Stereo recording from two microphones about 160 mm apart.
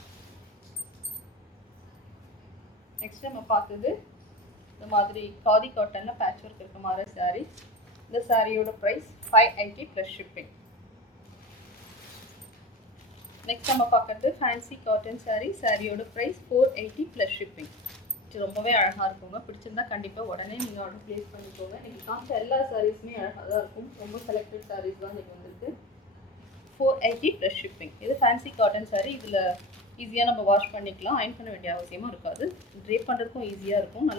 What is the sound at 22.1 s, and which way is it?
A woman's voice, 60° left (ahead or behind).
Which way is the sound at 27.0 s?
50° left (ahead or behind).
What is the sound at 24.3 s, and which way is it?
Speech, 65° left (ahead or behind).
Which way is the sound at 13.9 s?
45° left (ahead or behind).